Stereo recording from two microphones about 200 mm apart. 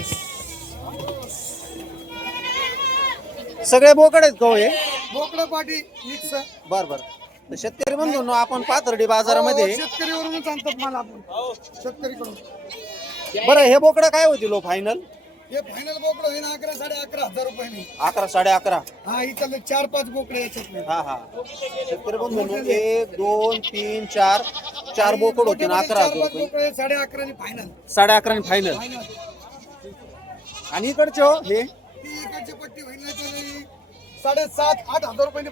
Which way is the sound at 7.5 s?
Centre (ahead or behind).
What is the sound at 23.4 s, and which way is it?
Speech, 20° left (ahead or behind).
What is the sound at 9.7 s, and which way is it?
Speech, 10° right (ahead or behind).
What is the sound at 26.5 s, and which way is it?
Speech, 35° left (ahead or behind).